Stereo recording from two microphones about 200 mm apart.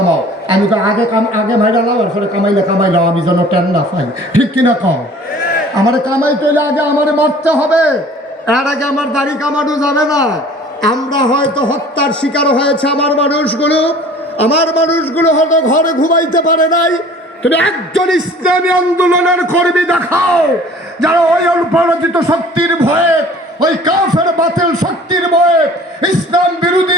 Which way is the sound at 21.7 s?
5° right (ahead or behind).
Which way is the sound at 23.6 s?
20° right (ahead or behind).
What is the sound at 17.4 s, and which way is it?
A man's voice, centre (ahead or behind).